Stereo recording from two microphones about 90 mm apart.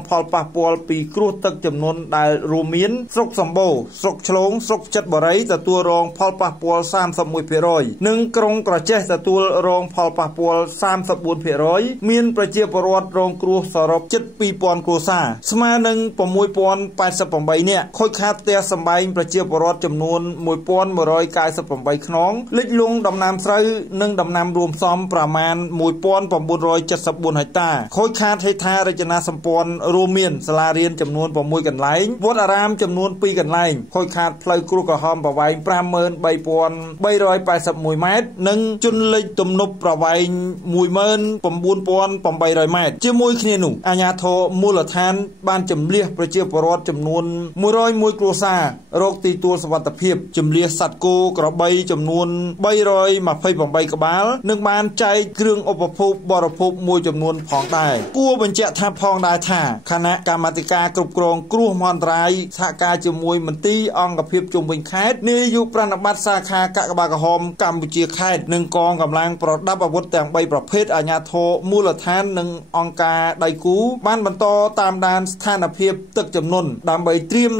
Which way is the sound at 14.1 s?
40° left (ahead or behind).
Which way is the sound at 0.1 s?
30° left (ahead or behind).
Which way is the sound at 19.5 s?
30° left (ahead or behind).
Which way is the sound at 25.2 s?
50° left (ahead or behind).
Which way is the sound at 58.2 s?
50° left (ahead or behind).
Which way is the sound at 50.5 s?
55° left (ahead or behind).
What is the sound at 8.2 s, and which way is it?
Speech, 20° left (ahead or behind).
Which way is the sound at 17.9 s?
35° left (ahead or behind).